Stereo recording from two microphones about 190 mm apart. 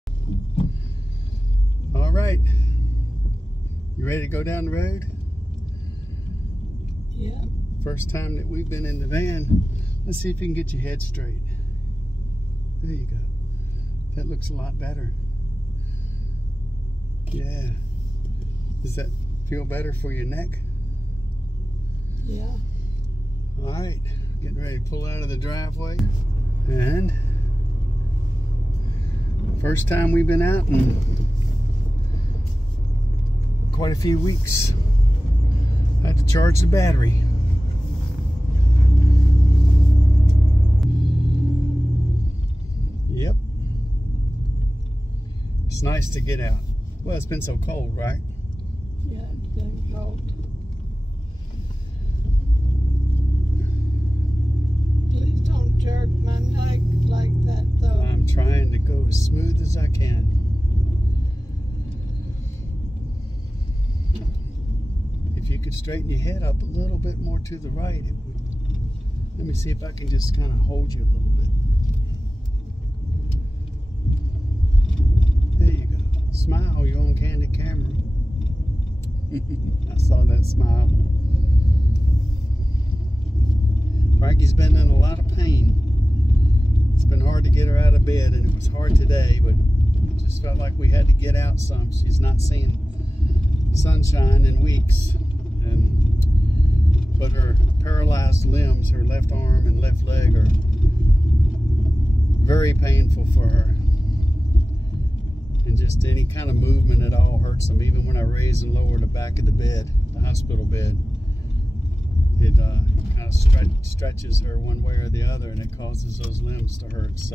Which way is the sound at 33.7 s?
20° left (ahead or behind).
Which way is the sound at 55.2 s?
20° right (ahead or behind).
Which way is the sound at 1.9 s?
15° left (ahead or behind).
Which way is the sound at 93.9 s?
15° left (ahead or behind).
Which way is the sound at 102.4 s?
15° left (ahead or behind).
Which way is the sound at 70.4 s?
20° left (ahead or behind).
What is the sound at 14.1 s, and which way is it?
Speech, 10° left (ahead or behind).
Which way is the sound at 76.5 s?
20° left (ahead or behind).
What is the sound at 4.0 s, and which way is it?
Speech, 10° left (ahead or behind).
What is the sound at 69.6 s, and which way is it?
Speech, 15° left (ahead or behind).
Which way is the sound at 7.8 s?
10° left (ahead or behind).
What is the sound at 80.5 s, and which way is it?
Speech, 20° left (ahead or behind).